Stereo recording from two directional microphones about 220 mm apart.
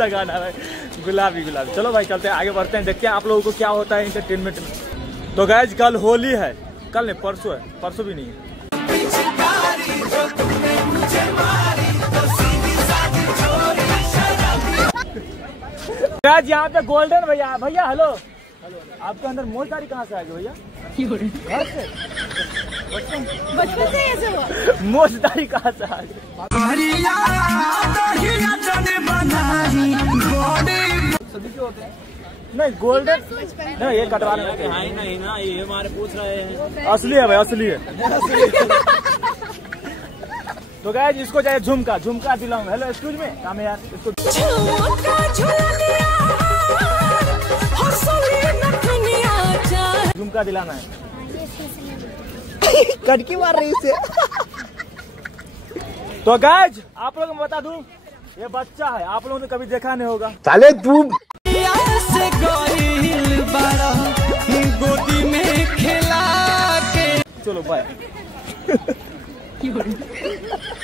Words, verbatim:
गाना है गुलाबी गुलाबी। चलो भाई चलते हैं आगे बढ़ते हैं, देखते हैं आप लोगों को क्या होता है इंटरटेनमेंट में। तो गाइज कल होली है, कल नहीं परसों है, परसों भी नहीं है। गाइज यहाँ पे गोल्डन भैया, भैया हेलो, आपके अंदर मोलतारी कहाँ से आ गई भैया? घर से बचपन से ऐसे हुआ? मोलतारी कहाँ से आ गई? सभी क्यों होते हैं? नहीं गोल्डन नहीं, ये कटवाने में है नहीं ना, ये हमारे पूछ रहे हैं। असली है भाई, असली है। तो गाइस इसको चाहिए झुमका, झुमका दिलाऊंगा। हेलो एक्सक्यूज में काम है यार, इसको झुमका दिलाना है। कटकी मार रही इसे। तो गाइस आप लोगों को बता दूं, ये बच्चा है, आप लोगों ने कभी देखा नहीं होगा। साले तू गोदी में खेला के चलो बाय।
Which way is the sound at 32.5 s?
5° right (ahead or behind).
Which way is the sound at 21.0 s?
Centre (ahead or behind).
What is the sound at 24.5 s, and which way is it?
Speech, 5° right (ahead or behind).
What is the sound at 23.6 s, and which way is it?
Speech, 30° left (ahead or behind).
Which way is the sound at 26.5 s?
Centre (ahead or behind).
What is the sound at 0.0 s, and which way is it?
A man's voice, centre (ahead or behind).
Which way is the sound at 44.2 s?
Centre (ahead or behind).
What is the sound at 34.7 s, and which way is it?
Speech, 30° left (ahead or behind).